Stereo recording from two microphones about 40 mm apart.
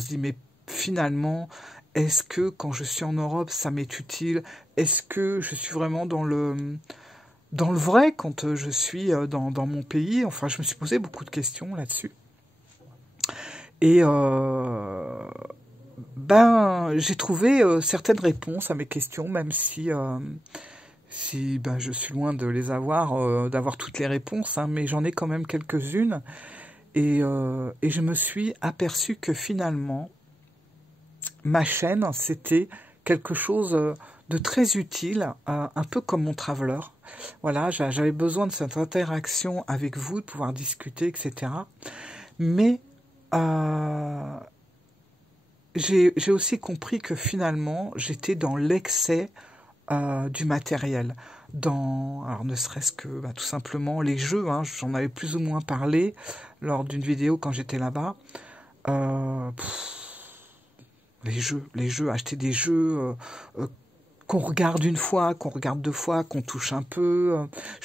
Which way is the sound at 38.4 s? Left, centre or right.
Centre.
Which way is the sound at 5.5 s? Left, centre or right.
Right.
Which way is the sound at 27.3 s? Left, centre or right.
Right.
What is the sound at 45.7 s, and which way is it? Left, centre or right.
Speech, centre.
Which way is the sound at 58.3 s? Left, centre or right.
Right.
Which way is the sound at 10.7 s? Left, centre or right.
Centre.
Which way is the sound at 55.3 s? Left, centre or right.
Right.